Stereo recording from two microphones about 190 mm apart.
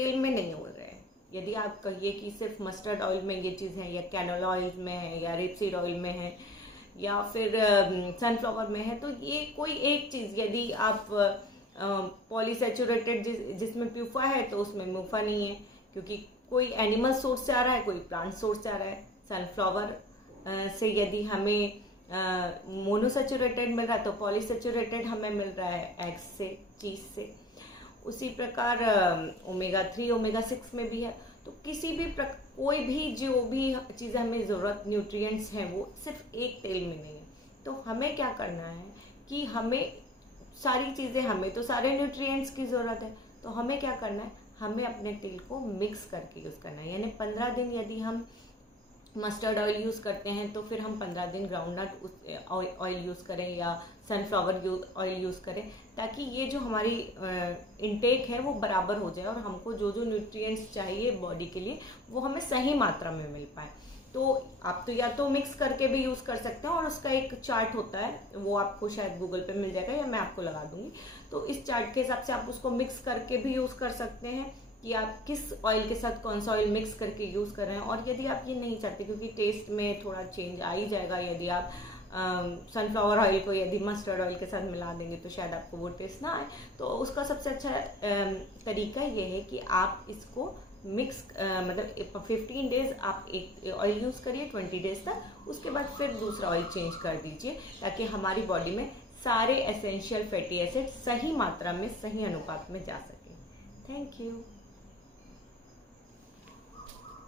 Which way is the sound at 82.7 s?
20° left (ahead or behind).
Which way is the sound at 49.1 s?
20° left (ahead or behind).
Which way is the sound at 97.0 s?
20° left (ahead or behind).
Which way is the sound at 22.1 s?
15° left (ahead or behind).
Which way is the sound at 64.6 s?
20° left (ahead or behind).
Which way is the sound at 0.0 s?
15° left (ahead or behind).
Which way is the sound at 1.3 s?
20° left (ahead or behind).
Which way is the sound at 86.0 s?
20° left (ahead or behind).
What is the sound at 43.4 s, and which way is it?
A woman's voice, 20° left (ahead or behind).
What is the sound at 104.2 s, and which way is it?
Speech, 20° left (ahead or behind).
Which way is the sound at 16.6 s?
20° left (ahead or behind).